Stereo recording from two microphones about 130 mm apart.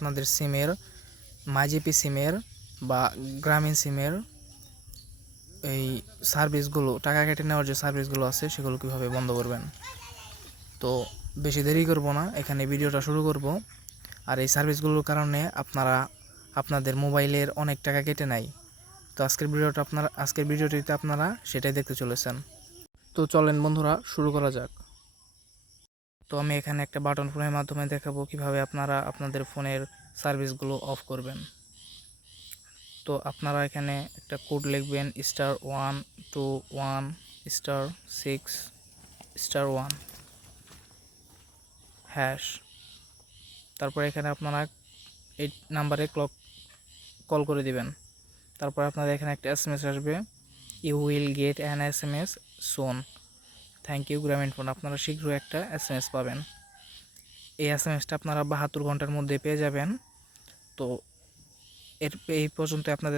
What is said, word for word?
আপনাদের সিমের মাইজিপি সিমের বা গ্রামীণ সিমের এই সার্ভিসগুলো টাকা কেটে নেওয়ার যে সার্ভিসগুলো আছে সেগুলো কীভাবে বন্ধ করবেন। তো বেশি দেরি করব না, এখানে ভিডিওটা শুরু করব। আর এই সার্ভিসগুলোর কারণে আপনারা আপনাদের মোবাইলের অনেক টাকা কেটে নেয়। তো আজকের ভিডিওটা আপনারা আজকের ভিডিওটিতে আপনারা সেটাই দেখতে চলেছেন। তো চলেন বন্ধুরা শুরু করা যাক। তো আমি এখানে একটা বাটন ফোনের মাধ্যমে দেখাবো কিভাবে আপনারা আপনাদের ফোনের সার্ভিসগুলো অফ করবেন। তো আপনারা এখানে একটা কোড লিখবেন star one two one star six star one hash. তারপরে এখানে আপনারা এই নাম্বারে ক্লক কল করে দিবেন। তারপর আপনাদের এখানে একটা এস এম এস আসবে, you will get an S M S soon, thank you Grameenphone. আপনারা শীঘ্রই একটা এস এম এস পাবেন। এই এস এম এসটা আপনারা বাহাত্তর ঘন্টার মধ্যে পেয়ে যাবেন। তো এর এই পর্যন্ত আপনাদের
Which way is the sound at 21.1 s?
25° right (ahead or behind).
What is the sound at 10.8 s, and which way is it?
Speech, 30° right (ahead or behind).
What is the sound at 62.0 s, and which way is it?
Speech, 10° right (ahead or behind).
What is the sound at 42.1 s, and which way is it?
Speech, 15° right (ahead or behind).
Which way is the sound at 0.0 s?
25° right (ahead or behind).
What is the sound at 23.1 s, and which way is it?
Speech, 40° right (ahead or behind).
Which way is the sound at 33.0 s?
15° right (ahead or behind).